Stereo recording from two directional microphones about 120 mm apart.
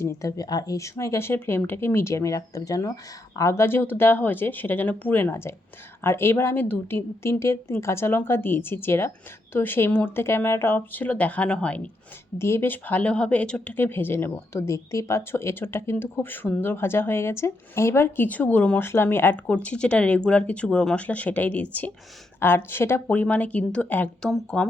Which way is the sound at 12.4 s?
20° left (ahead or behind).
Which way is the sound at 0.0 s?
30° left (ahead or behind).